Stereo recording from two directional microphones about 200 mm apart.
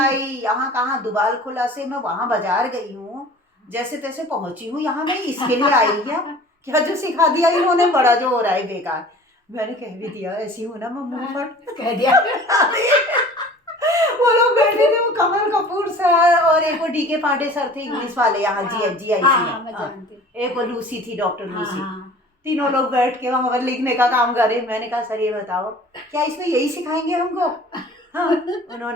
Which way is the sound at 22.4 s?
10° right (ahead or behind).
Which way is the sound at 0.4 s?
10° right (ahead or behind).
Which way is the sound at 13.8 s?
15° right (ahead or behind).